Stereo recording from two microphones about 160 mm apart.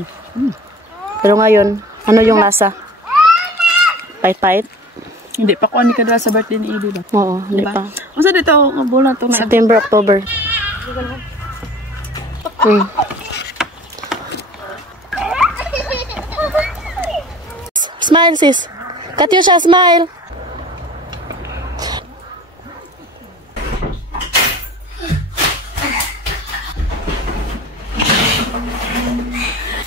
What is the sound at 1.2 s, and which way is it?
Speech, 15° right (ahead or behind).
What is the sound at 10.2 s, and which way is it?
Bleat, 10° right (ahead or behind).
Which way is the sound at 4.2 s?
15° right (ahead or behind).